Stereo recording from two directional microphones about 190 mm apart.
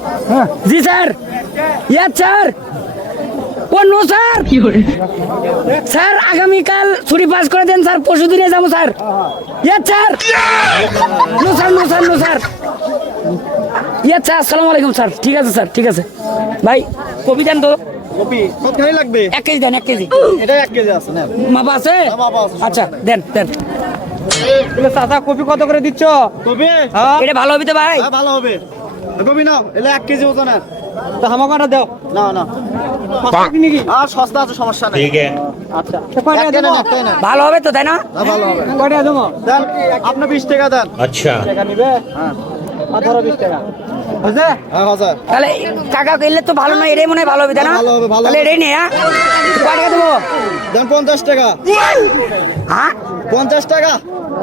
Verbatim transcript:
জি sir yes sir ও no sir sir আগামীকাল ছুটি pass করে দেন স্যার পরশু দিনে যাবো sir yes sir no sir no sir no sir yes sir আসসালামু আলাইকুম স্যার ঠিক আছে স্যার ঠিক আছে ভাই কপি দেন তো কপি কতখানি লাগবে এক কেজি দেন এক কেজি এটা এক কেজি আছে না মাপা আছে আচ্ছা দেন দেন চাচা কপি কত করে দিচ্ছ কপি এটা ভালো হবে তো ভাই হ্যাঁ ভালো হবে কপি নাও এটা এক কেজি ওজন না তো হামাকাটা দাও না না নাকি আর সস্তা আছে সমস্যা নাই ঠিক আছে আচ্ছা ভালো হবে তো তাই না ভালো হবে কয়টা দেবো দেন আপনি বিশ টাকা দেন আচ্ছা টাকা নিবে হ্যাঁ আঠারো বিশ টাকা বুঝলে হ্যাঁ হাজার তাহলে কাকা কইলে তো ভালো না এটাই মনে হয় ভালো হবে তাই না ভালো হবে ভালো তাহলে এটাই নে হ্যাঁ কয় টাকা দেবো দেন পঞ্চাশ টাকা হ্যাঁ পঞ্চাশ টাকা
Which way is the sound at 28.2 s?
45° left (ahead or behind).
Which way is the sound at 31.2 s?
30° right (ahead or behind).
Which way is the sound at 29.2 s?
60° left (ahead or behind).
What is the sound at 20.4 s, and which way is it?
A man's voice, 45° left (ahead or behind).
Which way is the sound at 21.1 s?
35° left (ahead or behind).